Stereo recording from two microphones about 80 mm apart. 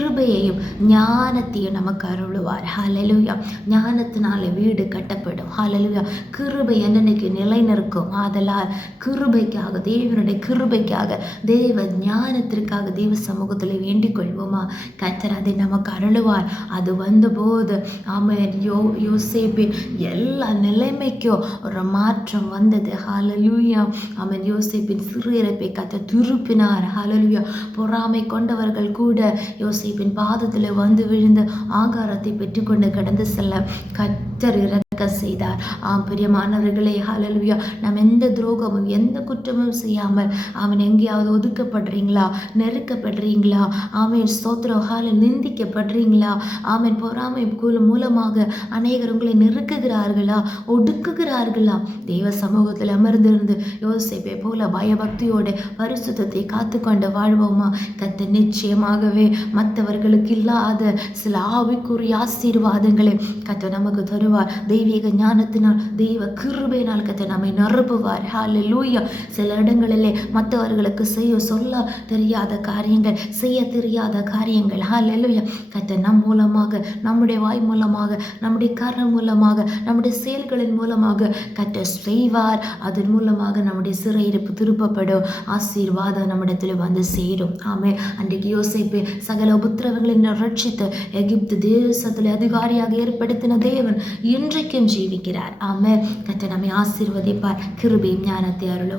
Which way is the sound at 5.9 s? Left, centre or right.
Centre.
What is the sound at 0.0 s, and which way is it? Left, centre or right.
A woman's voice, centre.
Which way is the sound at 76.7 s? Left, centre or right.
Centre.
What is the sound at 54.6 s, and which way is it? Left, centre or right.
A woman's voice, centre.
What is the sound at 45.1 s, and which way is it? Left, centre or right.
A woman's voice, centre.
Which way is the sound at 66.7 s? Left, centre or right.
Centre.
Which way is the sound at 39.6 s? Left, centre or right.
Centre.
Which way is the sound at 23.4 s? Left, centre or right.
Centre.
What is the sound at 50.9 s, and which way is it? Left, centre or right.
A woman's voice, centre.